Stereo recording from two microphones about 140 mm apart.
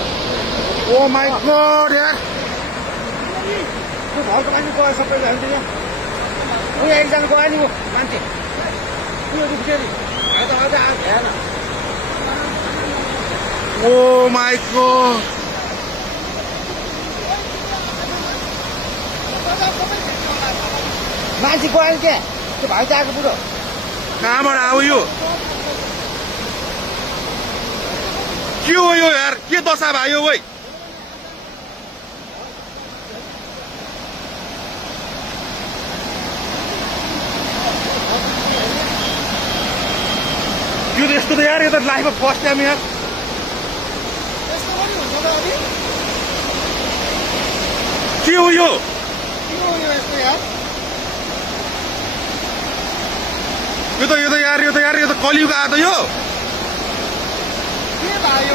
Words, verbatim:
Oh my god यार, त्यो घरको मान्छे गयो सबैले हाल्छ यहाँ। ऊ एकजना गयो नि, ऊ मान्छे उयो रुखेरी आज आज आज भएन। Oh my god, मान्छे गयो के त्यो भाइ त आएको बुढो कहाँबाट आयो यो? के हो यो यार, के दशा भयो वै? यो यस्तो त यार, यो त लाइफमा फर्स्ट टाइम यार। के हो यो? के हो यो यस्तो यार? यो त यो त यार यो त यार यो त कलियुग आयो त यो। के भयो?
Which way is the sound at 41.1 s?
10° left (ahead or behind).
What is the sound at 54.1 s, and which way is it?
A man's voice, 5° left (ahead or behind).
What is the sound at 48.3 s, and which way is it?
Speech, 20° left (ahead or behind).